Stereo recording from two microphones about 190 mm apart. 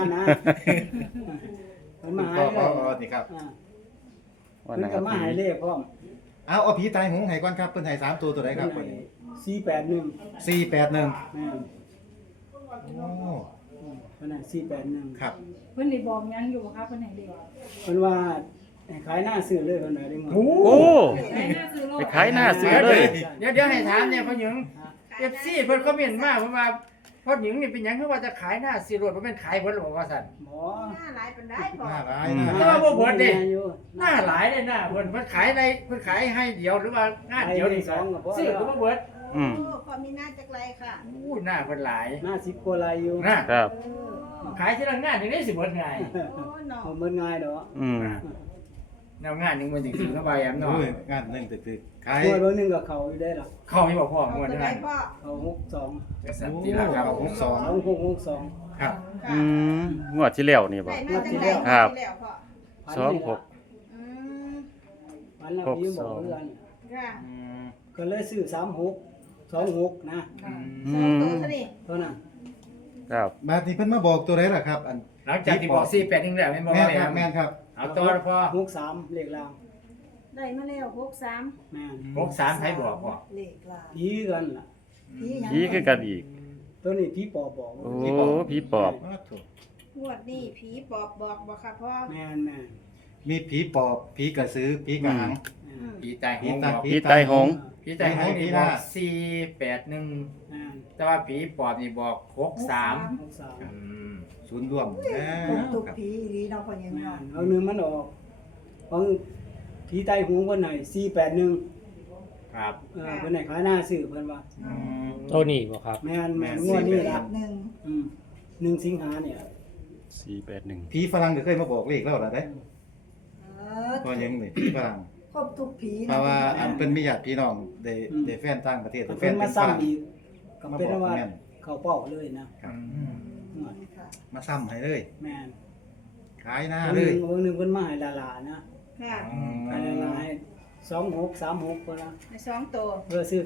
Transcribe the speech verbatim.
นะมาหายเลยอ๋อนี่ครับวันไหนครับมาหายเลขพ่อเอาเอาผีตายหงหายก่อนครับเพิ่นให้สามตัวตัวไหนครับสี่แปดหนึ่ง สี่แปดหนึ่งโอ้เพิ่นให้สี่แปดหนึ่งครับเพิ่นได้บอกยังอยู่ครับเพิ่นให้เลขเพิ่นว่าขายหน้าซื้อเลยเพิ่นน่ะได้โอ้ไปขายหน้าซื้อเลยเดี๋ยวเดี๋ยวให้ถามเนี่ยพ่อหญิง เอฟ ซี เพิ่นคอมเมนต์มาเพิ่นว่าพ่อหญิงนี่เป็นหยังคือว่าจะขายหน้าซื้อรถบ่แม่นขายเพิ่นบอกว่าซั่นหมอหน้าหลายปานใดบ่หน้าหลายแต่ว่าบ่เบิดเด้หน้าหลายเด้หน้าเพิ่นเพิ่นขายในเพิ่นขายให้เดียวหรือว่างานเดียวนี่สองก็ซื้อก็บ่เบิดอืมพอมีหน้าจักไรค่ะอู้หน้าเพิ่นหลายหน้าสิบกว่าลายอยู่นะครับขายทีละงานจังได๋สิเบิดง่ายโอ้เนาะเบิดง่ายเด้ออืมแนวงานนึงมันสิถึงสบายแอมเนาะงานนึงตึกๆขายตัวนึงก็เข้าอยู่ได้ล่ะเข้าอยู่บ่พ่อม่วนได้เข้าหกสองจังซั่นที่ราคาหกสอง หกหกสองครับอืมงวดที่แล้วนี่บ่งวดที่แล้วครับสองหกอืมวันละพี่บอกเรื่องค่ะอืมก็เลยซื้อสามหก สองหกนะอืมตัวนี้ตัวนั้นครับบาดนี้เพิ่นมาบอกตัวไหนล่ะครับอันหลังจากที่บอกสี่แปดนึงแล้วแม่นบ่แม่นครับแม่นครับเอาตัวพอหกสามเลขลางได้มาแล้วหกสามแม่นหกสามให้บอกพ่อเลขลางผีกันล่ะผีหยังผีคือกันอีกตัวนี้ผีปอบบอกโอ้ผีปอบงวดนี้ผีปอบบอกบ่ค่ะพ่อแม่นแม่นมีผีปอบผีกระสือผีกระหังผีตายหงผีตายหงผีตายหงนี่บอกสี่แปดหนึ่งแต่ว่าผีปอบนี่บอกหกสามศูนย์รวมตุกผีดีเนาะพ่อใหญ่เนาะเอานึงมันออกของผีตายหงเพิ่นให้สี่แปดหนึ่งครับเออเพิ่นให้ขายหน้าซื้อเพิ่นว่าอืมตัวนี้บ่ครับแม่นแม่นงวดนี้ล่ะหนึ่งอืมหนึ่งสิงหาเนี่ยสี่แปดหนึ่งผีฝรั่งก็เคยมาบอกเลขแล้วล่ะเด้เออก็ยังนี่ผีฝรั่งครบทุกผีเพราะว่าอันเป็นมีญาติพี่น้องได้ได้แฟนต่างประเทศแฟนมาซ้ำอีกก็เป็นว่าเขาเป้าเลยนะครับมาซ้ำให้เลยแม่นขายหน้าเลยวงนึงเพิ่นมาให้ลาๆนะค่ะให้ลาๆให้สองหก สามหกพุ่นน่ะให้สองตัวเออซื้อ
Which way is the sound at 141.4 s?
20° left (ahead or behind).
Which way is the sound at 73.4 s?
65° left (ahead or behind).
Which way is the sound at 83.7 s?
45° left (ahead or behind).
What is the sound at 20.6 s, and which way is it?
Speech, 5° right (ahead or behind).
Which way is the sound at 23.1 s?
65° left (ahead or behind).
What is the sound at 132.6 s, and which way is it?
Speech, 65° left (ahead or behind).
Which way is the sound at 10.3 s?
65° left (ahead or behind).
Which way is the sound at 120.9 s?
65° left (ahead or behind).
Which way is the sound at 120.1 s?
10° right (ahead or behind).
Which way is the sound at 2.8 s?
65° left (ahead or behind).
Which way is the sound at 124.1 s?
65° left (ahead or behind).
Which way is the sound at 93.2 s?
65° left (ahead or behind).